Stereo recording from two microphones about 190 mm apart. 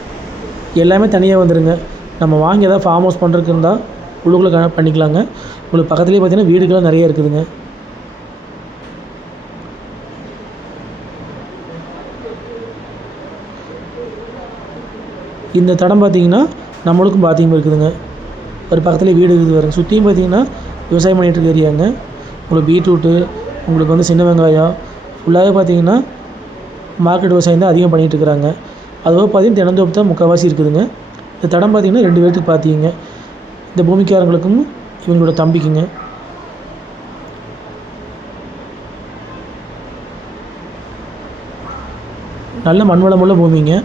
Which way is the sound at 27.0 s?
25° right (ahead or behind).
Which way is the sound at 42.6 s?
25° right (ahead or behind).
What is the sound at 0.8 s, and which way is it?
Speech, 20° right (ahead or behind).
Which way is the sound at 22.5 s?
25° right (ahead or behind).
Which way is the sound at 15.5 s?
25° right (ahead or behind).